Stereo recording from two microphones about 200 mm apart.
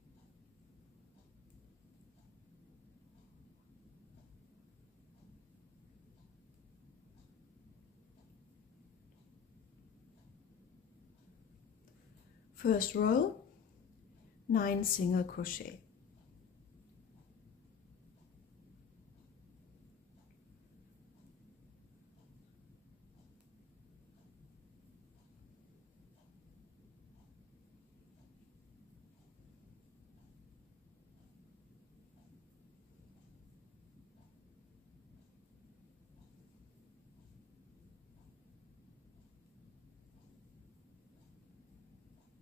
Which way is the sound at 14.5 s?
45° left (ahead or behind).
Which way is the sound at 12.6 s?
45° left (ahead or behind).